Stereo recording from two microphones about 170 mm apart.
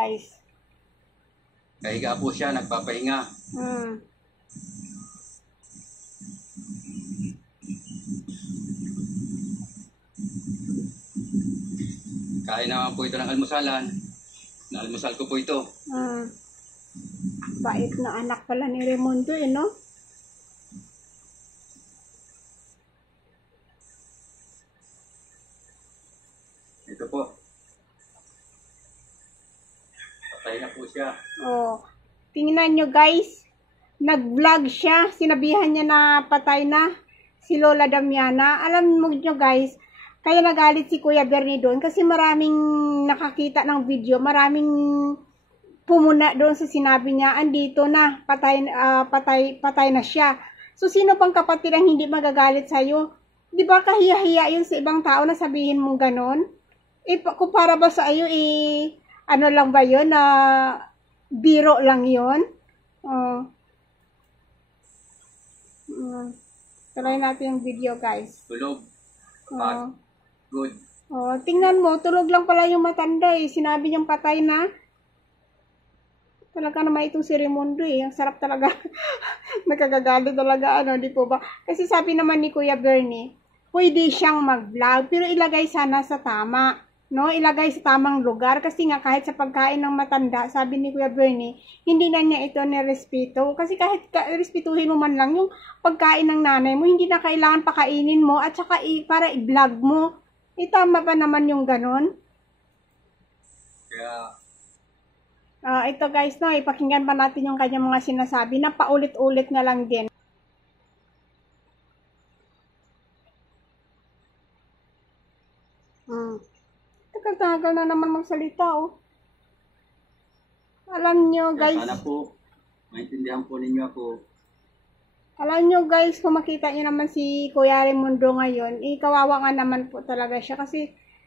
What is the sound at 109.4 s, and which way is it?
Speech, 20° left (ahead or behind).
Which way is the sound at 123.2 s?
10° right (ahead or behind).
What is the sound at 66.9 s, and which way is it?
Speech, 20° left (ahead or behind).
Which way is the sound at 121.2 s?
20° left (ahead or behind).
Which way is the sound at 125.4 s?
20° left (ahead or behind).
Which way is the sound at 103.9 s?
10° right (ahead or behind).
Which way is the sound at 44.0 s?
15° left (ahead or behind).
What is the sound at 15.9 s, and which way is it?
Speech, 20° left (ahead or behind).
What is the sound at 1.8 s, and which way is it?
A man's voice, centre (ahead or behind).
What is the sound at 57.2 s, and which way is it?
Speech, 15° left (ahead or behind).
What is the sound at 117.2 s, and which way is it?
Speech, 20° left (ahead or behind).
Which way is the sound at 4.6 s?
Centre (ahead or behind).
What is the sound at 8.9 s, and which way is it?
Cricket, centre (ahead or behind).